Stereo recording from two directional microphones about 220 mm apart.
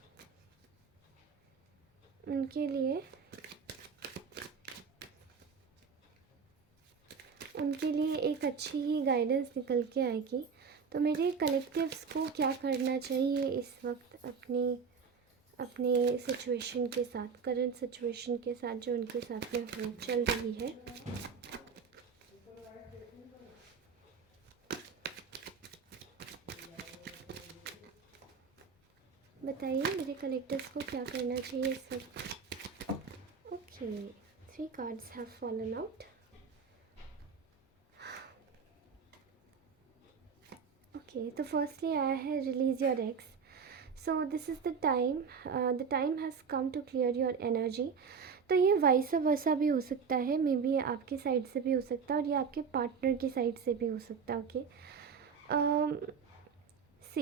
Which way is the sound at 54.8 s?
45° right (ahead or behind).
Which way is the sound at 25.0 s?
50° right (ahead or behind).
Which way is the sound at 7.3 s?
50° right (ahead or behind).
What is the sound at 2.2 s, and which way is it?
A child's voice, 45° right (ahead or behind).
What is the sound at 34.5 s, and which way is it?
Speech, 40° right (ahead or behind).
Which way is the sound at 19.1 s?
50° right (ahead or behind).